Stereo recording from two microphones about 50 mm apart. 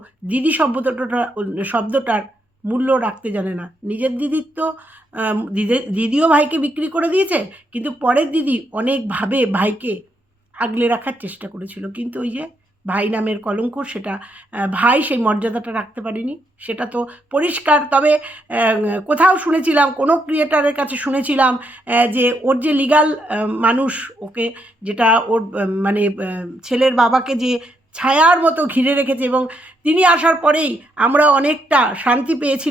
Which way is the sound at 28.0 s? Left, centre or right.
Right.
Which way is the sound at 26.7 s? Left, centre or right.
Centre.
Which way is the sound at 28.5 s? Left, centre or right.
Right.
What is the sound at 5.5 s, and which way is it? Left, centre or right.
A woman's voice, right.